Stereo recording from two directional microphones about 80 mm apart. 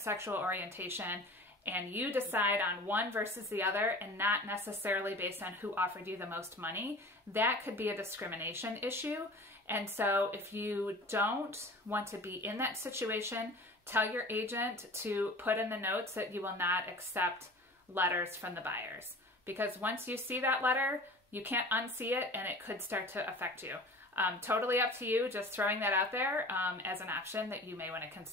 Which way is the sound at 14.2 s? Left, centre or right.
Right.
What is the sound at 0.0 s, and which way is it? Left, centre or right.
A woman's voice, right.